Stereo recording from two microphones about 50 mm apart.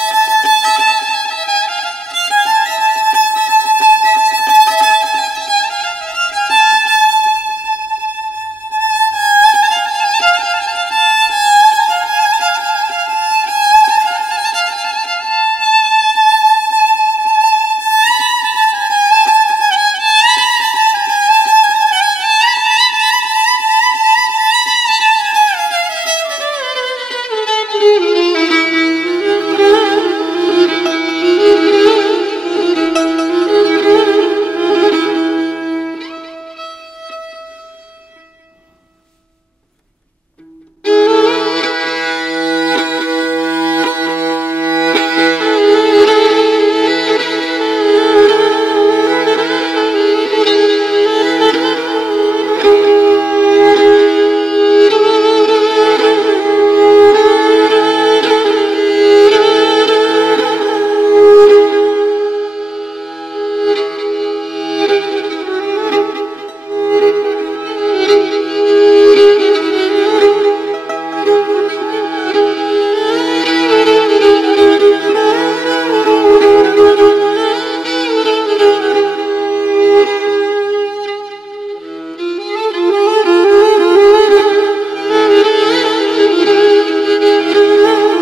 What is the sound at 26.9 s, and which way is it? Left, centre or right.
Violin, centre.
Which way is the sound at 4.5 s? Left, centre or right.
Centre.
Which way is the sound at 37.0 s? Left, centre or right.
Centre.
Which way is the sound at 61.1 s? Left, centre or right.
Right.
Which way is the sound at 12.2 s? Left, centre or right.
Right.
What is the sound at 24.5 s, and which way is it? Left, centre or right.
Music, centre.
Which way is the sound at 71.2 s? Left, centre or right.
Right.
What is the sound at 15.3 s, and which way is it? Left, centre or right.
Violin, centre.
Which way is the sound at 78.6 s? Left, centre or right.
Centre.